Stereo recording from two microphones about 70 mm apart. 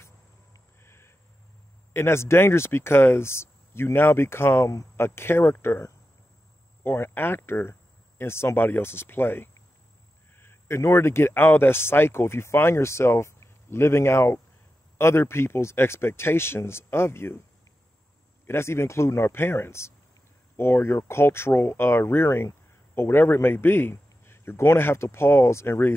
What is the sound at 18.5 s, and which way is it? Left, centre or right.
A man's voice, left.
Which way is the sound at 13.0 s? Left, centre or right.
Left.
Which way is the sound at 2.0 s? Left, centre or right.
Left.